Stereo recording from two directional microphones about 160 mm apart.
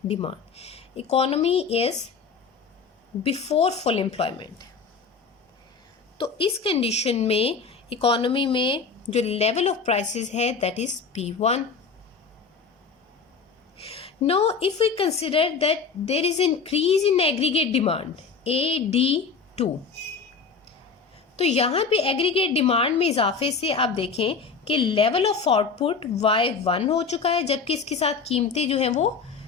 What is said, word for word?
demand. Economy is before full employment. तो इस condition में इकोनॉमी में जो लेवल ऑफ प्राइसेस है that is P one. Now if we consider that there is increase in aggregate demand A D two, तो यहाँ पे aggregate demand में इजाफे से आप देखें कि level of output Y one हो चुका है, जबकि इसके साथ कीमतें जो हैं वो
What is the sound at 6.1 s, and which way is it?
A woman's voice, 35° left (ahead or behind).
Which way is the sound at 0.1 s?
40° left (ahead or behind).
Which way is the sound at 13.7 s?
35° left (ahead or behind).